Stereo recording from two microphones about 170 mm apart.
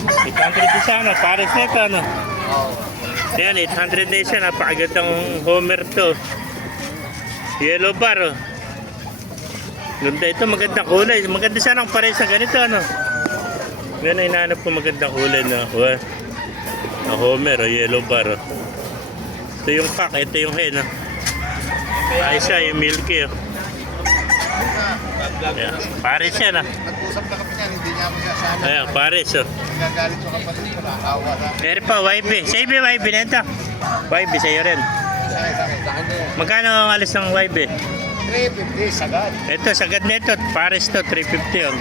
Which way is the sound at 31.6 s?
25° right (ahead or behind).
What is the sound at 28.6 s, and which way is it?
Speech, 30° right (ahead or behind).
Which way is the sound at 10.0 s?
25° right (ahead or behind).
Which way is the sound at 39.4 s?
20° right (ahead or behind).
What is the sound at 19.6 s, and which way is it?
Speech, 30° right (ahead or behind).